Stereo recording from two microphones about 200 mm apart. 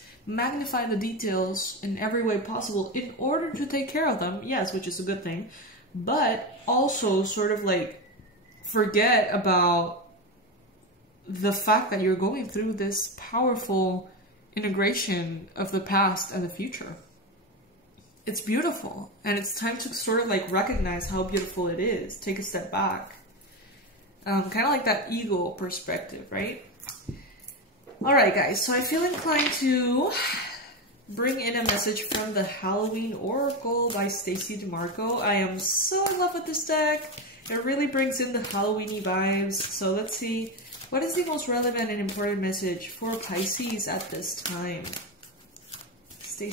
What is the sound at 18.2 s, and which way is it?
A woman's voice, 45° left (ahead or behind).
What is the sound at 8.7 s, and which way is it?
A woman's voice, 45° left (ahead or behind).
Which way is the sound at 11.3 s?
45° left (ahead or behind).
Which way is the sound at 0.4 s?
50° left (ahead or behind).